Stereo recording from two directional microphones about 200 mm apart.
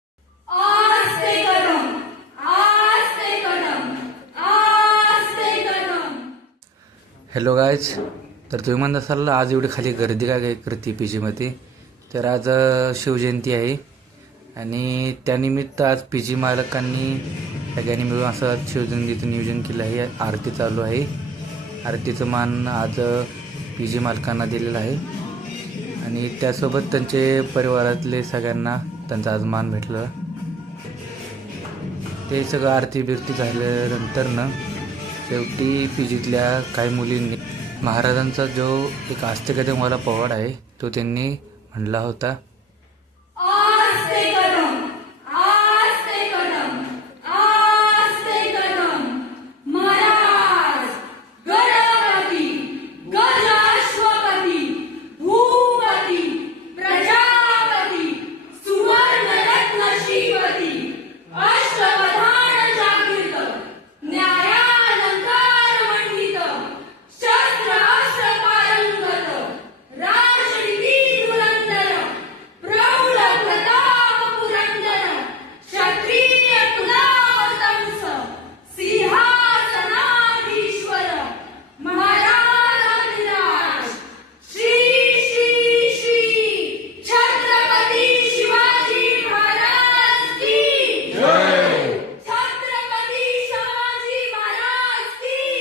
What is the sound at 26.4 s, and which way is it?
Speech, 15° right (ahead or behind).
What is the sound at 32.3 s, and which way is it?
Speech, 20° right (ahead or behind).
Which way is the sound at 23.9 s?
15° right (ahead or behind).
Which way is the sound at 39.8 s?
20° right (ahead or behind).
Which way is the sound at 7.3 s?
15° right (ahead or behind).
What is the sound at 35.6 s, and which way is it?
Speech, 20° right (ahead or behind).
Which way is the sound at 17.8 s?
15° right (ahead or behind).